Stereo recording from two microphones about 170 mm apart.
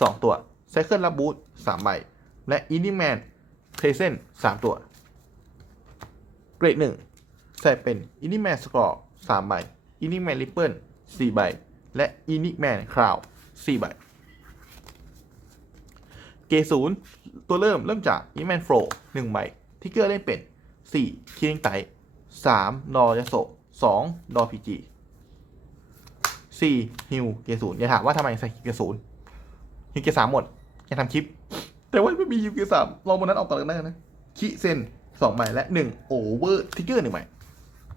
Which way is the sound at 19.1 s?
10° right (ahead or behind).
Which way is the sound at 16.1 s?
15° right (ahead or behind).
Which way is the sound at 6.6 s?
30° right (ahead or behind).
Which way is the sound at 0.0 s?
10° right (ahead or behind).